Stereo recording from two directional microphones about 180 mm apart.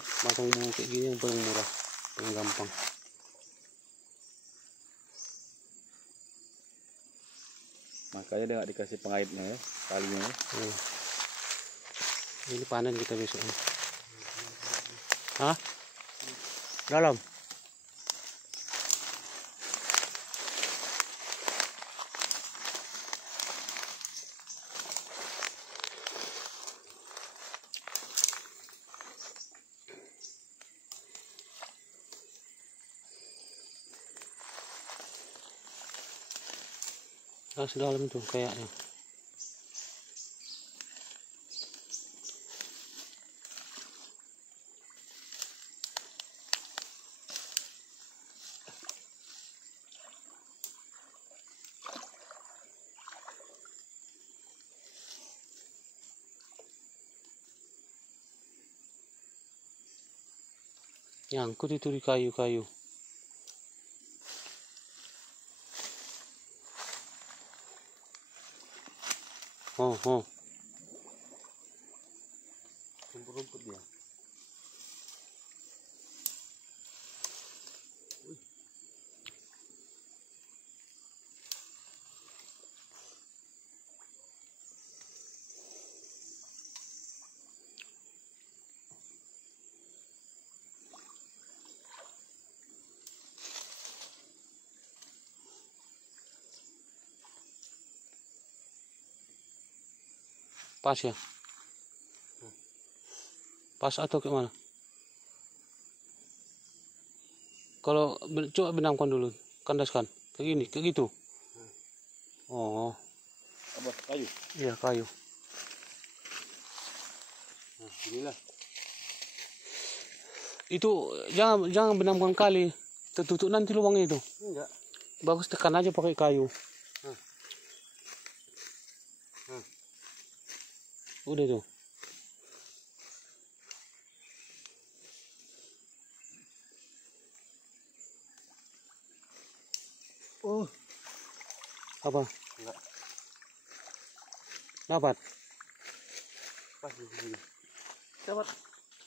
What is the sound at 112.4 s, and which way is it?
Cricket, centre (ahead or behind).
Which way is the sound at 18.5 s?
5° left (ahead or behind).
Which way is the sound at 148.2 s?
25° left (ahead or behind).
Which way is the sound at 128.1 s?
65° left (ahead or behind).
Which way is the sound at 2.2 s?
20° right (ahead or behind).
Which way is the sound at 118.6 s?
55° left (ahead or behind).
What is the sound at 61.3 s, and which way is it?
Speech, 5° left (ahead or behind).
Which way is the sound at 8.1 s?
35° right (ahead or behind).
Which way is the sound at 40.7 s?
10° left (ahead or behind).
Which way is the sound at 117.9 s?
50° left (ahead or behind).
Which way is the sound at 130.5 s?
55° left (ahead or behind).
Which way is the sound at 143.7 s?
65° left (ahead or behind).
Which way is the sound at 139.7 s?
60° left (ahead or behind).